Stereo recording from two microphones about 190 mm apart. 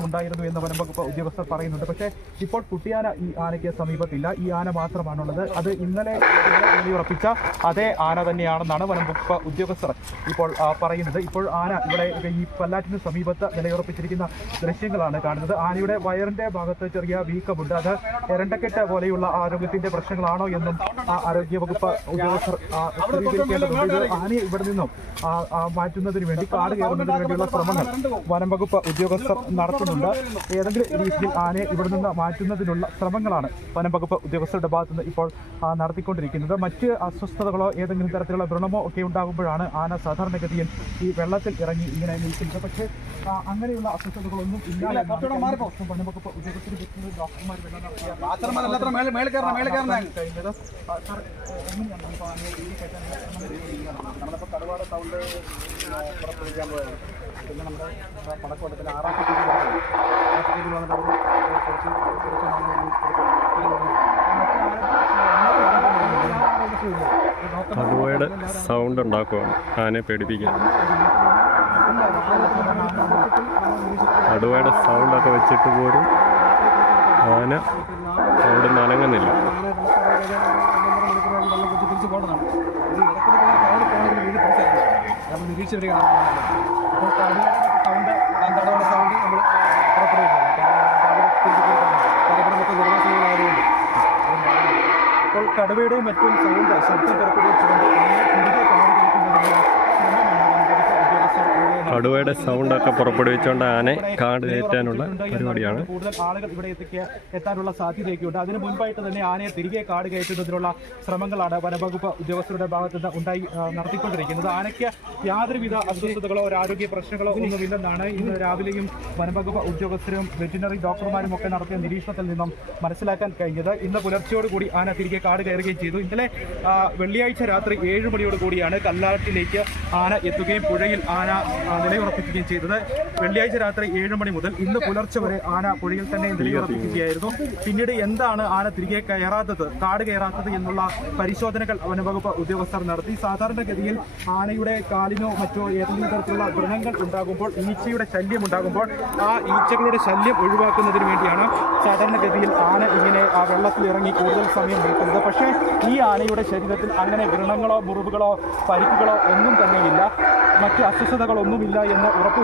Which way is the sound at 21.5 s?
5° left (ahead or behind).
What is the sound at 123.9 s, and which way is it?
A man's voice, 60° right (ahead or behind).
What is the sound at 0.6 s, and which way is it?
Speech, 10° left (ahead or behind).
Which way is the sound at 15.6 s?
5° left (ahead or behind).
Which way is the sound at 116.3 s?
45° right (ahead or behind).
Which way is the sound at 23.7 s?
35° right (ahead or behind).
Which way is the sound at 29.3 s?
30° left (ahead or behind).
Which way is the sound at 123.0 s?
35° right (ahead or behind).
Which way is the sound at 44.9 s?
25° left (ahead or behind).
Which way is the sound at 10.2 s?
15° left (ahead or behind).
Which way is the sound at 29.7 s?
15° left (ahead or behind).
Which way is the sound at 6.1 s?
60° right (ahead or behind).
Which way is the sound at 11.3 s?
Centre (ahead or behind).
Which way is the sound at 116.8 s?
60° right (ahead or behind).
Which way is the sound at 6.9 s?
Centre (ahead or behind).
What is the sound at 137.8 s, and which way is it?
Speech, 20° right (ahead or behind).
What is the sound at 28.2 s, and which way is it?
Speech, 20° left (ahead or behind).